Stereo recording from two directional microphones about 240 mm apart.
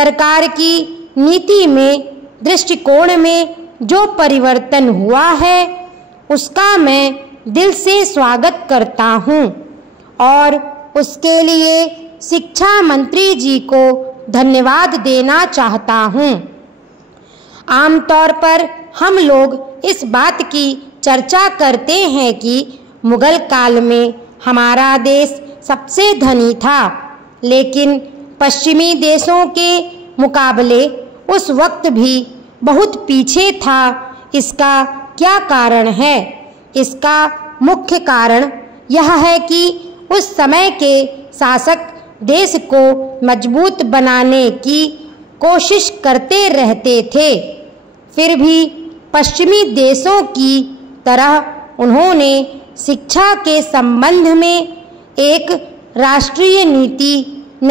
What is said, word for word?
सरकार की नीति में, दृष्टिकोण में जो परिवर्तन हुआ है उसका मैं दिल से स्वागत करता हूँ और उसके लिए शिक्षा मंत्री जी को धन्यवाद देना चाहता हूँ। आमतौर पर हम लोग इस बात की चर्चा करते हैं कि मुगल काल में हमारा देश सबसे धनी था, लेकिन पश्चिमी देशों के मुकाबले उस वक्त भी बहुत पीछे था। इसका क्या कारण है? इसका मुख्य कारण यह है कि उस समय के शासक देश को मजबूत बनाने की कोशिश करते रहते थे। फिर भी पश्चिमी देशों की तरह उन्होंने शिक्षा के संबंध में एक राष्ट्रीय नीति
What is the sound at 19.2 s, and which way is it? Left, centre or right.
A woman's voice, centre.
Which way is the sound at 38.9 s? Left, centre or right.
Centre.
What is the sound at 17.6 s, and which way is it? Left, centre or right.
A woman's voice, centre.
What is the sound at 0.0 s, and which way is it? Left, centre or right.
A woman's voice, centre.